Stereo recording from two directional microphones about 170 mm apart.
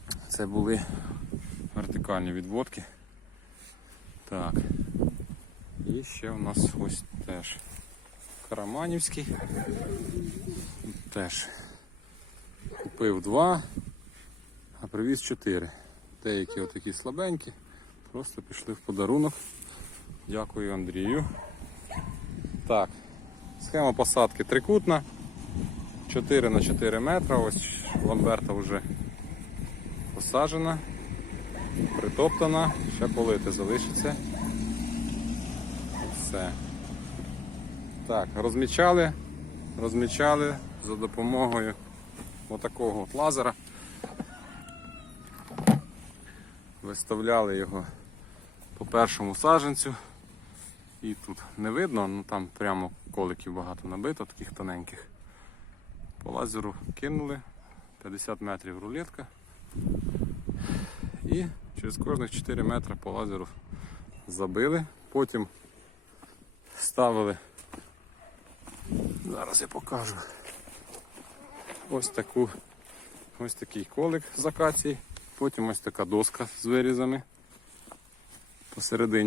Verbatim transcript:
Це були вертикальні відводки. Так. І ще у нас ось теж Караманівський. Теж купив два, а привіз чотири. Деякі отакі слабенькі, просто пішли в подарунок. Дякую Андрію. Так, схема посадки трикутна. чотири на чотири метра. Ось ламберта вже посаджена, притоптана, ще полити залишиться. Все. Так, розмічали, розмічали за допомогою отакого от лазера. Виставляли його по першому саджанцю. І тут не видно, ну там прямо коликів багато набито, таких тоненьких. По лазеру кинули, п'ятдесят метрів рулетка. І через кожних чотири метри по лазеру забили. Потім ставили, зараз я покажу, ось таку, ось такий колик з акації. Потім ось така доска з вирізами посередині.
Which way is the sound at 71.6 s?
5° right (ahead or behind).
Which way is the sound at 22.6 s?
30° right (ahead or behind).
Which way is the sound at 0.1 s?
20° right (ahead or behind).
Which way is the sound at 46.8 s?
10° right (ahead or behind).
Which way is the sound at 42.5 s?
Centre (ahead or behind).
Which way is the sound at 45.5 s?
5° right (ahead or behind).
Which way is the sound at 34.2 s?
70° left (ahead or behind).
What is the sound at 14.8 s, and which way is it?
Speech, 20° right (ahead or behind).